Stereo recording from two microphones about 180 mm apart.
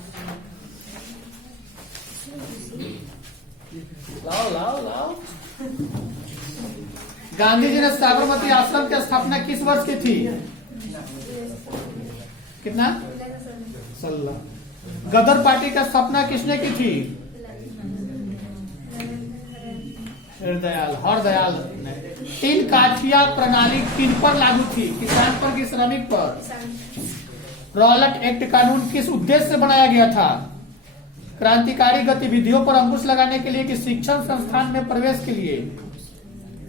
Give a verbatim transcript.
लाओ लाओ लाओ। गांधी जी ने साबरमती आश्रम की स्थापना किस वर्ष की थी? कितना? सोलह। गदर पार्टी का स्थापना किसने की थी? हरदयाल हरदयाल ने। तीन काठिया प्रणाली किन पर लागू थी? किसान पर कि श्रमिक पर? रॉलेट एक्ट कानून किस उद्देश्य से बनाया गया था? क्रांतिकारी गतिविधियों पर अंकुश लगाने के लिए कि शिक्षण संस्थान में प्रवेश के लिए?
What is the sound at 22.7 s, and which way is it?
Speech, 55° left (ahead or behind).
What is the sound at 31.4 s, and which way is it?
Speech, 60° left (ahead or behind).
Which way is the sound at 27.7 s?
55° left (ahead or behind).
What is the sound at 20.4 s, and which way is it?
Speech, 55° left (ahead or behind).